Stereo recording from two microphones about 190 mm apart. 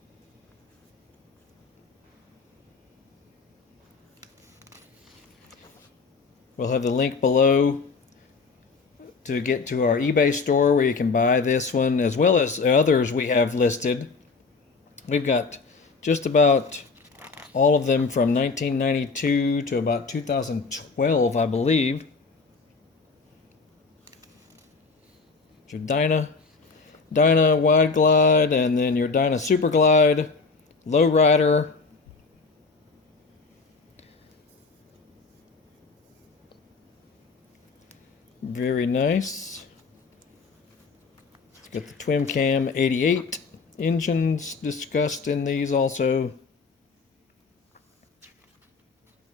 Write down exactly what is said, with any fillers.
We'll have the link below to get to our eBay store where you can buy this one as well as others we have listed. We've got just about all of them from nineteen ninety-two to about two thousand twelve, I believe. Your Dyna, Dyna Wide Glide, and then your Dyna Super Glide, Lowrider, very nice. It's got the Twin Cam eighty-eight engines discussed in these also.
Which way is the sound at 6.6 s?
40° left (ahead or behind).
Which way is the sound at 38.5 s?
45° left (ahead or behind).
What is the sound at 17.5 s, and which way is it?
Speech, 40° left (ahead or behind).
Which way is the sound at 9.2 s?
40° left (ahead or behind).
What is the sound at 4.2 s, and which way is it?
Scissors, 15° right (ahead or behind).